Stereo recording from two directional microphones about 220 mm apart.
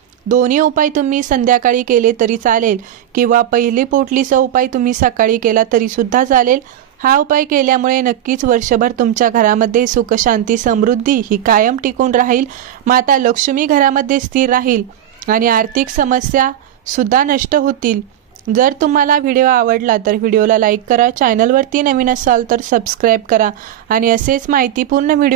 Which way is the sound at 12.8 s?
40° right (ahead or behind).